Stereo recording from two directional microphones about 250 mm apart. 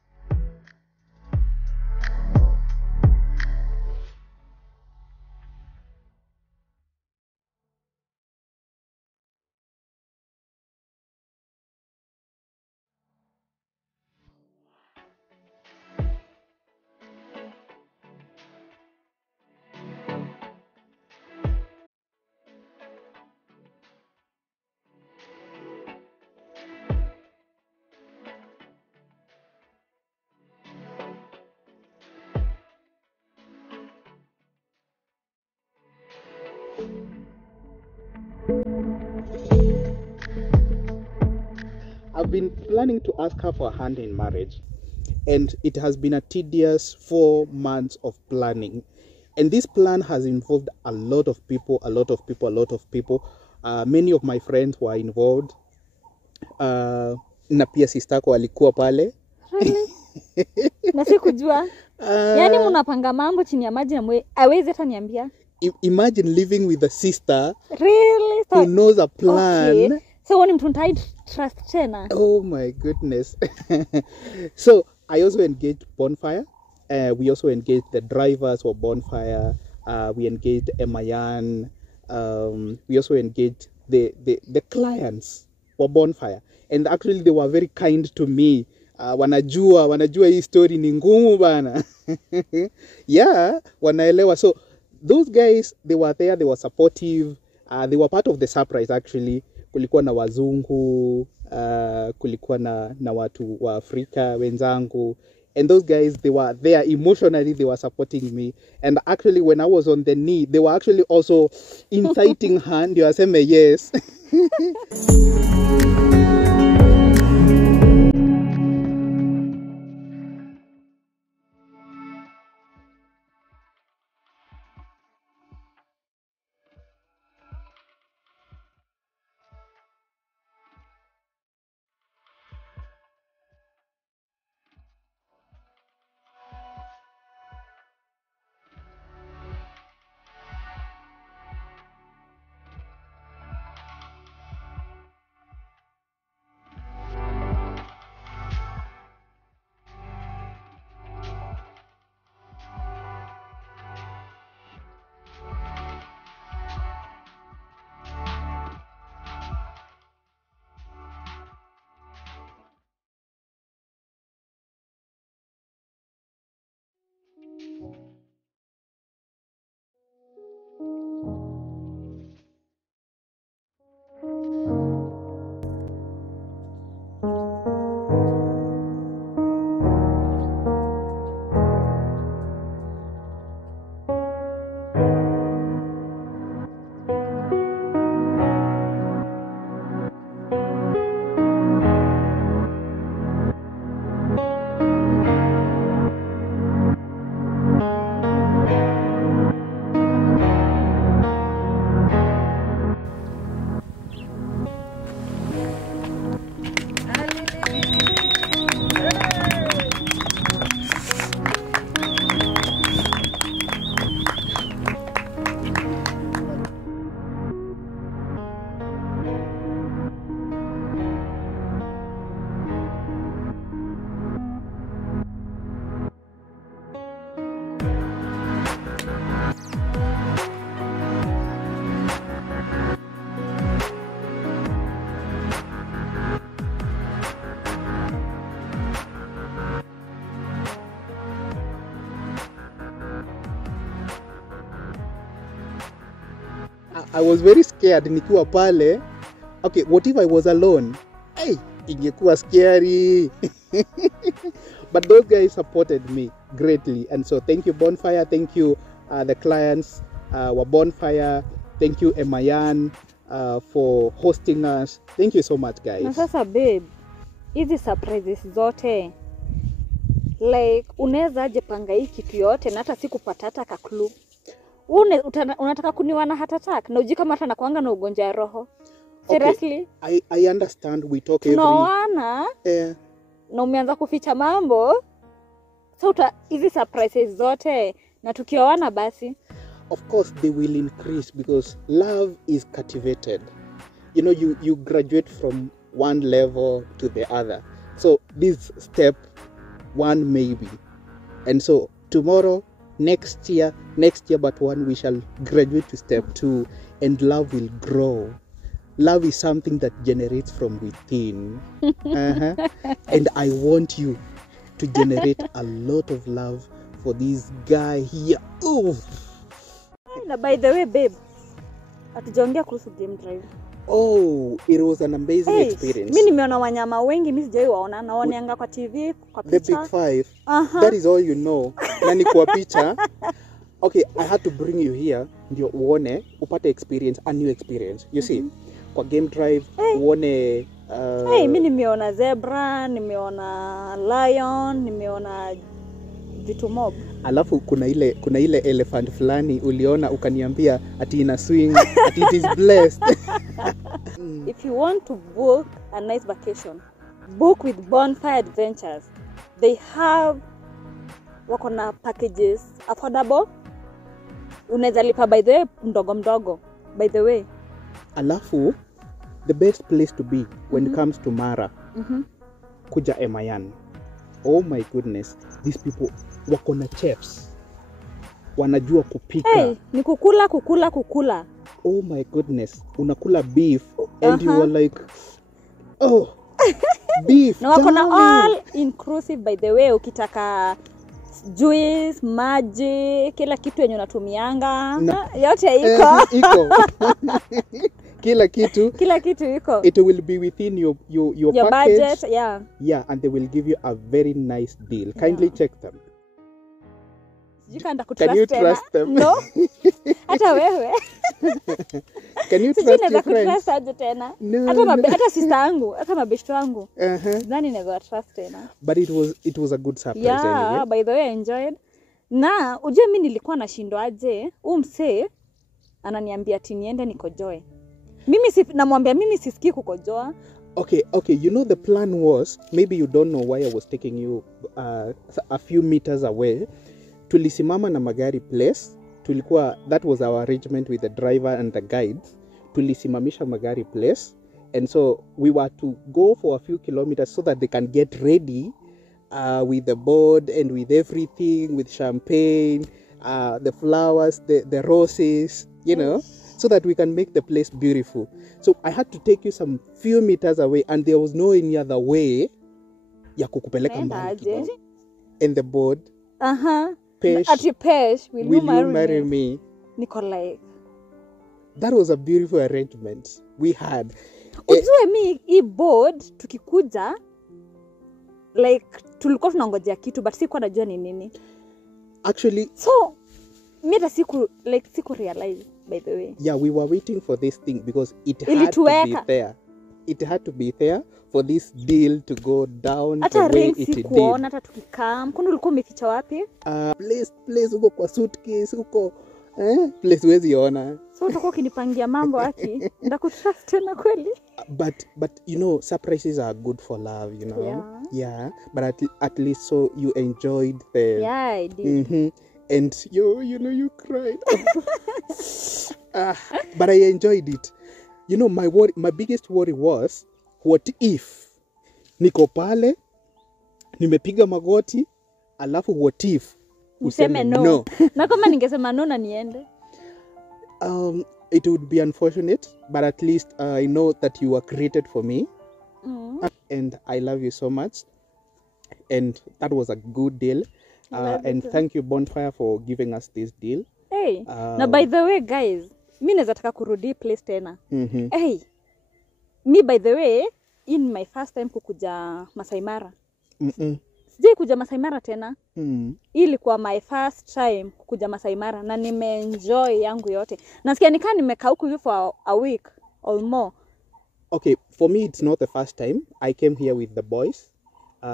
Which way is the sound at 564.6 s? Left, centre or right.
Centre.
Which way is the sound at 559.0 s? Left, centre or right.
Centre.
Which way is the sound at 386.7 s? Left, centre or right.
Centre.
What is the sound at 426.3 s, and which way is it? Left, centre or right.
A woman's voice, centre.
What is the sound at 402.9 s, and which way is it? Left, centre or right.
Speech, centre.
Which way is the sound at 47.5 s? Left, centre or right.
Centre.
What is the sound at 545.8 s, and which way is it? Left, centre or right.
Music, centre.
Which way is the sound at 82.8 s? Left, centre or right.
Centre.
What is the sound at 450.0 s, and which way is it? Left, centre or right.
Speech, centre.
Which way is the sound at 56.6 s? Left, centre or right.
Centre.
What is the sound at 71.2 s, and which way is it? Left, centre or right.
Speech, centre.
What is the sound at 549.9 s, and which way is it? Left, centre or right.
Speech, centre.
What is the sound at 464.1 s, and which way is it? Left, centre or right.
A woman's voice, centre.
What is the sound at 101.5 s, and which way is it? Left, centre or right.
Speech, centre.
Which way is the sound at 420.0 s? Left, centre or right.
Centre.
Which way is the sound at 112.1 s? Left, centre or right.
Centre.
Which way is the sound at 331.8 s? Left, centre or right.
Centre.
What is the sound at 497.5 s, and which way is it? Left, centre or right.
Speech, centre.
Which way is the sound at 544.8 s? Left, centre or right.
Centre.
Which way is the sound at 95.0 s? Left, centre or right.
Centre.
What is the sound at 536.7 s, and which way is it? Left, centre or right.
Speech, centre.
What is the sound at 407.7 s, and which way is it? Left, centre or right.
Speech, centre.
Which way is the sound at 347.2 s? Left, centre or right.
Centre.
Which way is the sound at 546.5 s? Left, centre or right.
Centre.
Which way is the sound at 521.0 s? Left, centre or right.
Centre.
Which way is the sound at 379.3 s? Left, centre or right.
Centre.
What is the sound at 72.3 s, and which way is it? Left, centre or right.
Speech, centre.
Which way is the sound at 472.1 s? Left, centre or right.
Centre.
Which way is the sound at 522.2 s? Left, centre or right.
Left.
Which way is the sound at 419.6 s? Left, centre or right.
Left.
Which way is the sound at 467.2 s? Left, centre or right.
Centre.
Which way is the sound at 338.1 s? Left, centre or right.
Centre.